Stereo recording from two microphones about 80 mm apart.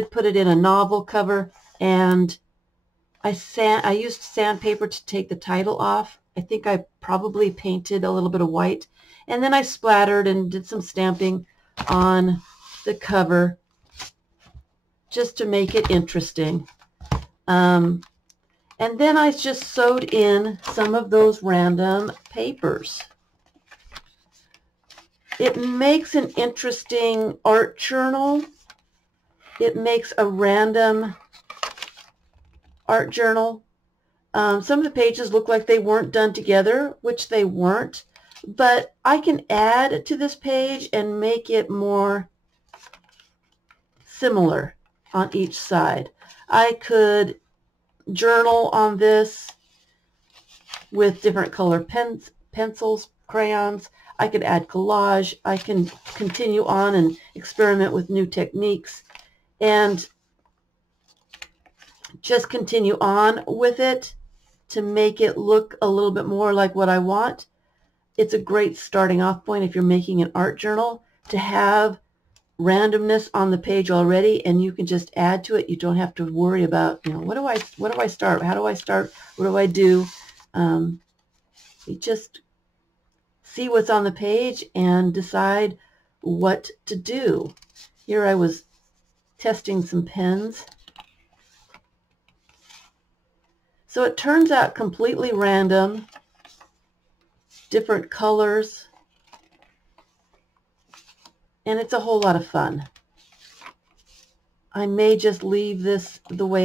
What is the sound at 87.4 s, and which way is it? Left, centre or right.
Writing, centre.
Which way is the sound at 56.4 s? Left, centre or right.
Centre.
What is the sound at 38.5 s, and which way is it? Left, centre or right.
Speech, centre.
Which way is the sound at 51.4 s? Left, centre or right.
Right.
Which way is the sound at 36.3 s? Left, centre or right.
Centre.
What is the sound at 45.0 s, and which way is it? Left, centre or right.
Speech, centre.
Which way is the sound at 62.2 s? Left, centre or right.
Right.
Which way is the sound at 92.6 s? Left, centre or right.
Centre.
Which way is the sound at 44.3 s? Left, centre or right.
Centre.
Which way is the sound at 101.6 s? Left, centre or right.
Centre.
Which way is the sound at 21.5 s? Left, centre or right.
Right.